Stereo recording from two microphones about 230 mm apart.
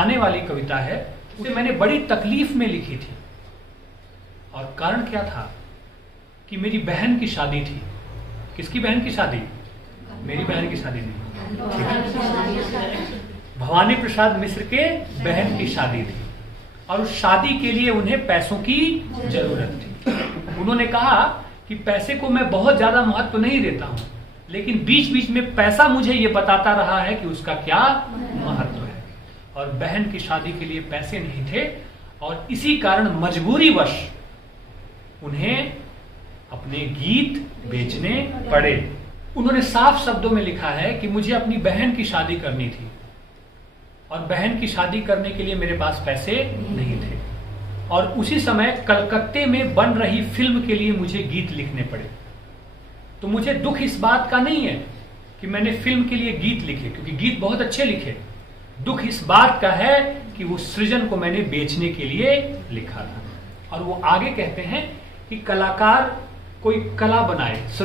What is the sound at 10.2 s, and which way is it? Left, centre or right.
A man's voice, centre.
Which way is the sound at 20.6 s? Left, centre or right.
Centre.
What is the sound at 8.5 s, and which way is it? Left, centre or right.
Speech, centre.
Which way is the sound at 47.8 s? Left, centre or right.
Centre.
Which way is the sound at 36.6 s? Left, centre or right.
Centre.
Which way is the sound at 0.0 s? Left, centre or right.
Centre.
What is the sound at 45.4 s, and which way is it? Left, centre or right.
A man's voice, centre.